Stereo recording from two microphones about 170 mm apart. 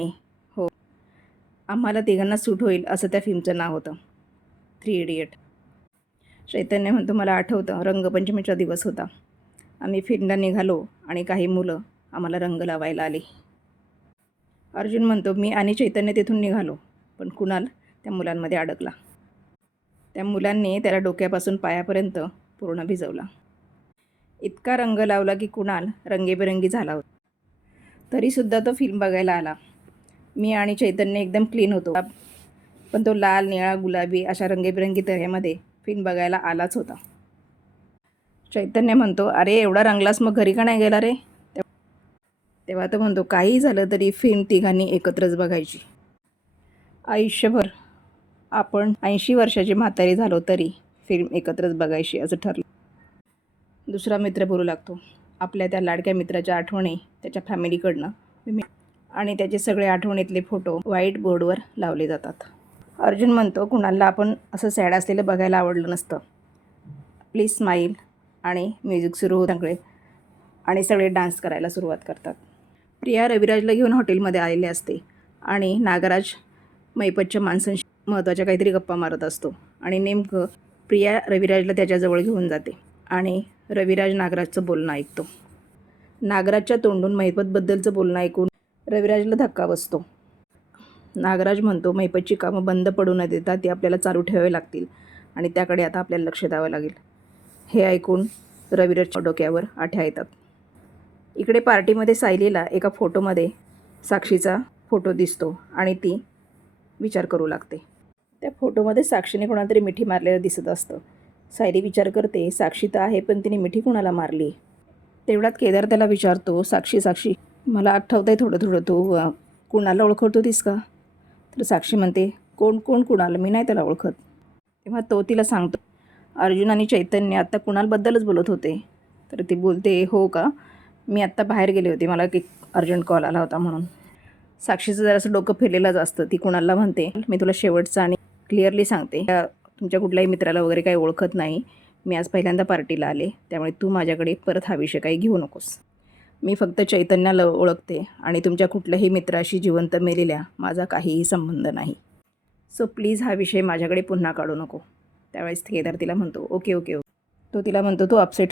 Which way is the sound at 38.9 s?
10° left (ahead or behind).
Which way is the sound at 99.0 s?
5° left (ahead or behind).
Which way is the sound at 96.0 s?
25° left (ahead or behind).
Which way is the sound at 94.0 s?
25° left (ahead or behind).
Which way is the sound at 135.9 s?
10° left (ahead or behind).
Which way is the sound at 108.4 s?
15° left (ahead or behind).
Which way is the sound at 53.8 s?
Centre (ahead or behind).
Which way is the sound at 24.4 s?
5° left (ahead or behind).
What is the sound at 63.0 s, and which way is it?
A woman's voice, 10° right (ahead or behind).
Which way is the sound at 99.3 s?
25° left (ahead or behind).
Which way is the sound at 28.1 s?
Centre (ahead or behind).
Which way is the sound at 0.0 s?
5° left (ahead or behind).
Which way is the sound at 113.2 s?
10° left (ahead or behind).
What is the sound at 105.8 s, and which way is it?
Speech, 15° left (ahead or behind).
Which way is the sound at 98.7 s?
30° left (ahead or behind).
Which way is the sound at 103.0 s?
20° left (ahead or behind).